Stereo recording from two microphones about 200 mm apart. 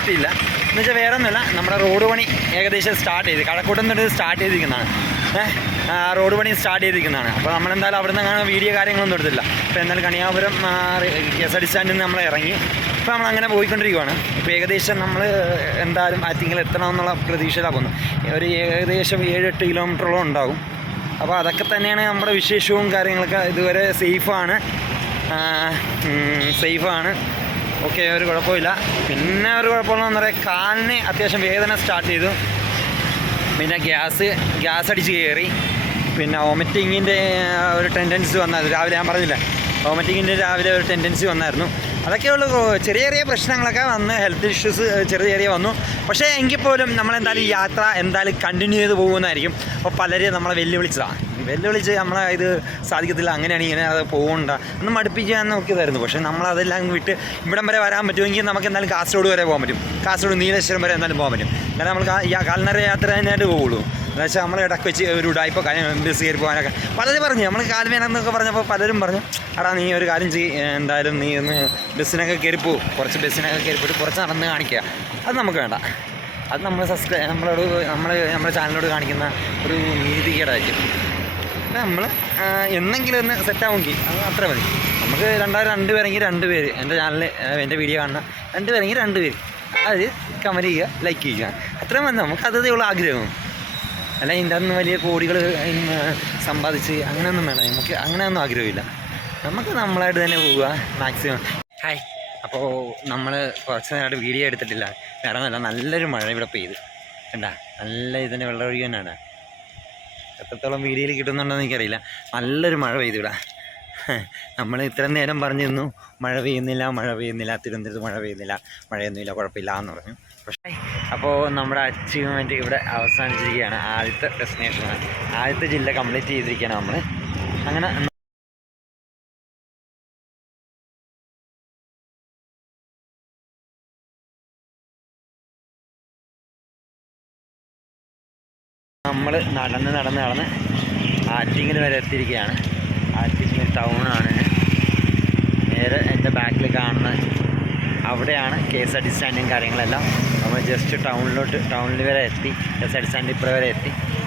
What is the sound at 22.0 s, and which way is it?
Speech, 5° right (ahead or behind).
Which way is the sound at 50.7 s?
10° left (ahead or behind).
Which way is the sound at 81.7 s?
Centre (ahead or behind).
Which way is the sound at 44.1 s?
Centre (ahead or behind).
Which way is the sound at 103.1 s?
5° left (ahead or behind).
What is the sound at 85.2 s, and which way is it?
Speech, centre (ahead or behind).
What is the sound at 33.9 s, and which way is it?
Speech, centre (ahead or behind).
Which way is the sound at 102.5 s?
10° right (ahead or behind).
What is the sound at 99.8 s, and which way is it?
Speech, centre (ahead or behind).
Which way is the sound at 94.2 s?
5° right (ahead or behind).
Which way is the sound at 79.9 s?
55° left (ahead or behind).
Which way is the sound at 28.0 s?
Centre (ahead or behind).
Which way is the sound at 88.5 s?
Centre (ahead or behind).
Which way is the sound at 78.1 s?
10° left (ahead or behind).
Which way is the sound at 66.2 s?
Centre (ahead or behind).